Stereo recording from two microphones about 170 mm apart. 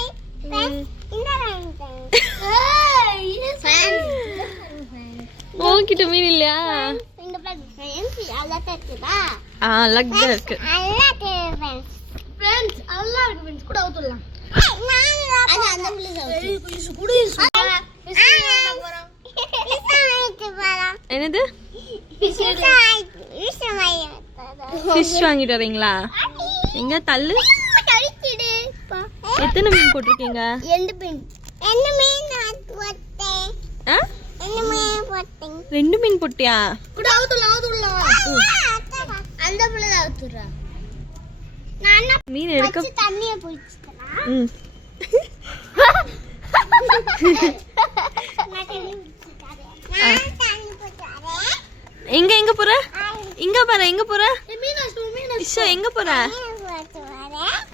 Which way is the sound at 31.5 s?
40° left (ahead or behind).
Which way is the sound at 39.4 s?
60° left (ahead or behind).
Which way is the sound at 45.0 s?
25° right (ahead or behind).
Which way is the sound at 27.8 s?
90° right.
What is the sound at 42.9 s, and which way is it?
A child's voice, 30° right (ahead or behind).